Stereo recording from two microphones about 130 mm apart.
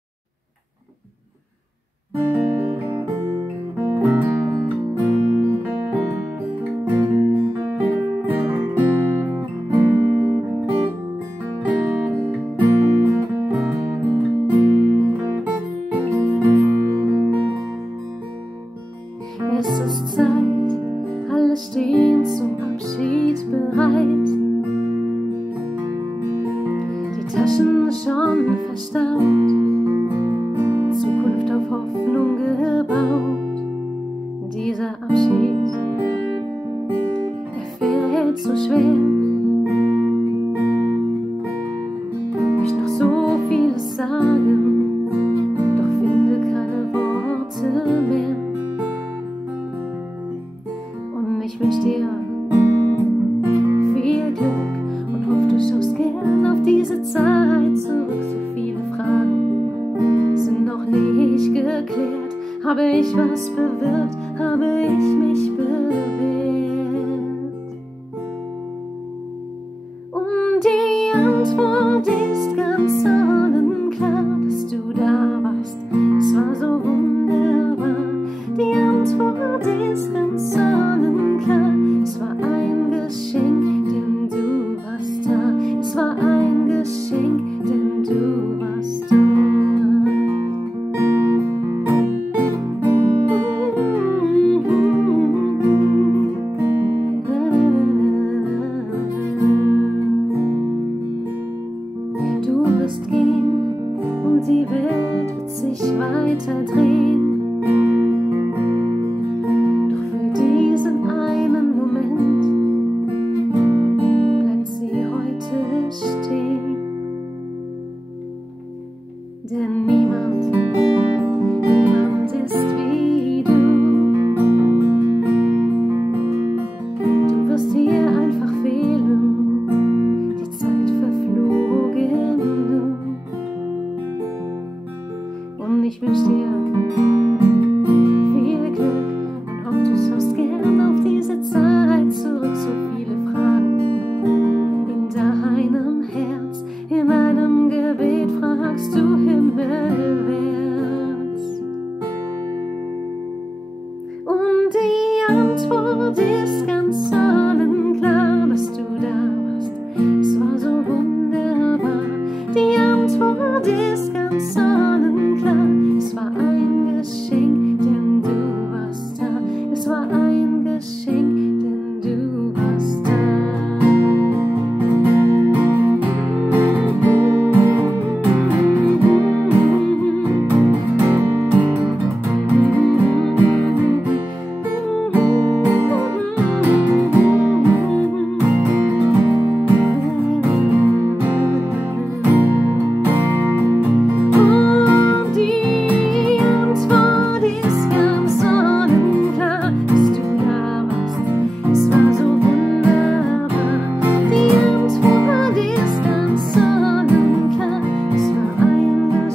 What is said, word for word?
Es ist Zeit, alle stehen zum Abschied bereit. Die Taschen schon verstaut, Zukunft auf Hoffnung gebaut. Dieser Abschied, er fällt so schwer. Ich möchte noch so vieles sagen, doch finde keine Worte mehr. Ich wünsch dir viel Glück und hoffe, du schaust gern auf diese Zeit zurück. So viele Fragen sind noch nicht geklärt. Habe ich was bewirkt? Habe ich mich bewährt? Und die Antwort ist ganz sonnenklar, dass du da warst. Es war so wunderbar. Die Antwort ist ganz sonnenklar. Es war ein Geschenk, denn du warst da. Es war ein Geschenk, denn du warst da. Du wirst gehen und die Welt wird sich weiter drehen. Denn niemand, niemand ist wie du. Du wirst hier einfach fehlen, die Zeit verflogen nun. Und ich wünsch dir viel Glück und hoffe, du schaust gern auf diese Zeit zurück. So viele Fragen in deinem Herz, in einem Gebet fragst du himmelwärts. Und die Antwort ist ganz sonnenklar, dass du da warst. Es war so wunderbar. Die Antwort ist ganz sonnenklar. Es war ein Geschenk, denn du warst da. Es war ein Geschenk, denn du warst da.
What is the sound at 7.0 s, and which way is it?
Music, 30° right (ahead or behind).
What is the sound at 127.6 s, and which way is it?
Music, 5° left (ahead or behind).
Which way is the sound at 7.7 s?
15° right (ahead or behind).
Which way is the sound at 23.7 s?
5° left (ahead or behind).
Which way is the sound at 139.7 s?
25° right (ahead or behind).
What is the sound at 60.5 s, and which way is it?
Music, 5° left (ahead or behind).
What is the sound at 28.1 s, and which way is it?
Music, 5° left (ahead or behind).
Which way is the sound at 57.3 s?
10° left (ahead or behind).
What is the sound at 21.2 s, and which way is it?
Music, centre (ahead or behind).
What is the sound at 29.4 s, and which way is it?
Music, 25° right (ahead or behind).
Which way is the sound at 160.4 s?
Centre (ahead or behind).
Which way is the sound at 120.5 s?
10° right (ahead or behind).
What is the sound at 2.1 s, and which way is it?
Guitar, 15° right (ahead or behind).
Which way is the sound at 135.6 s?
Centre (ahead or behind).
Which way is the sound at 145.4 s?
5° left (ahead or behind).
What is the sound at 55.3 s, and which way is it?
Music, 30° right (ahead or behind).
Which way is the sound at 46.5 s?
10° left (ahead or behind).